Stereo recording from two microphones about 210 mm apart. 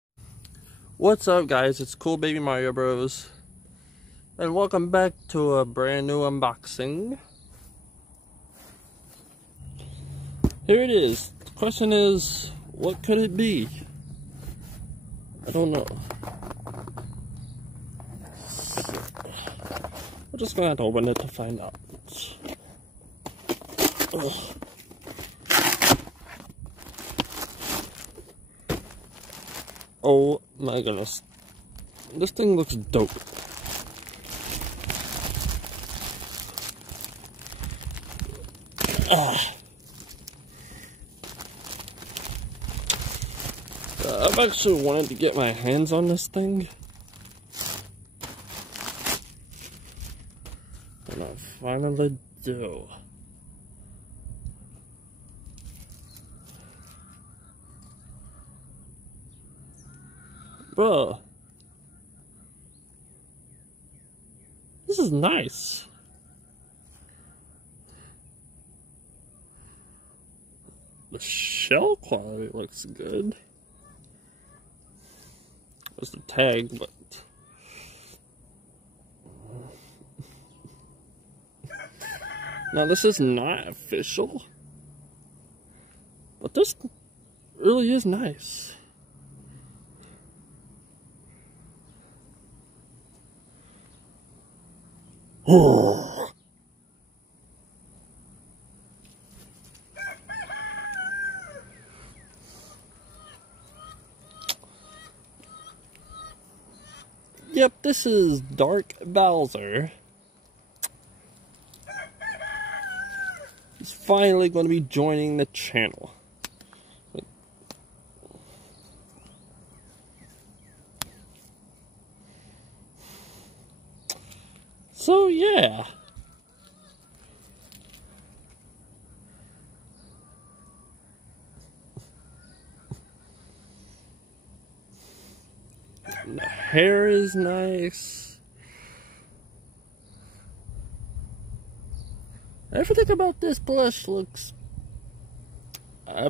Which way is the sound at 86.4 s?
30° right (ahead or behind).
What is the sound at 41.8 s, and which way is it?
Crumpling, 30° right (ahead or behind).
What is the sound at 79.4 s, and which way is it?
Vehicle, 35° right (ahead or behind).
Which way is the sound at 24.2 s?
30° right (ahead or behind).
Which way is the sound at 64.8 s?
30° right (ahead or behind).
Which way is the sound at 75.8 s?
30° right (ahead or behind).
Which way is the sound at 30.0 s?
25° right (ahead or behind).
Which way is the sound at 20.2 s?
30° right (ahead or behind).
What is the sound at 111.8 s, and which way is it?
Chicken, 55° left (ahead or behind).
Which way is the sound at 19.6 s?
15° right (ahead or behind).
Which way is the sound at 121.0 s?
Centre (ahead or behind).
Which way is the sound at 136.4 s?
35° right (ahead or behind).